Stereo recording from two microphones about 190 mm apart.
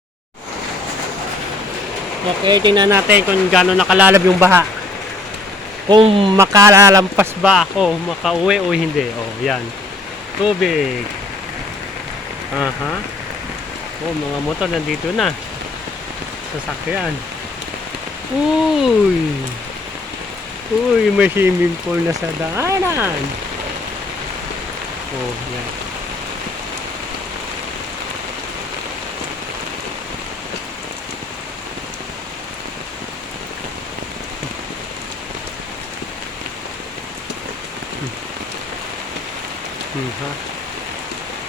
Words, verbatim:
Okay, tingnan natin kung gaano nakalalab yung baha. Kung makalalampas ba ako, makauwi o hindi. Oh, yan. Tubig. Aha. Oh, mga motor nandito na. Sasakyan. Uy. Uy, may swimming pool na sa daanan. Oh, yan. Hmm, ha?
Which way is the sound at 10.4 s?
Centre (ahead or behind).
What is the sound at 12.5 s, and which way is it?
Speech, 5° right (ahead or behind).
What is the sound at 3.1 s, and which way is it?
Speech, 10° right (ahead or behind).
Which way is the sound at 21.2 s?
10° right (ahead or behind).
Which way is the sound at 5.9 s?
30° right (ahead or behind).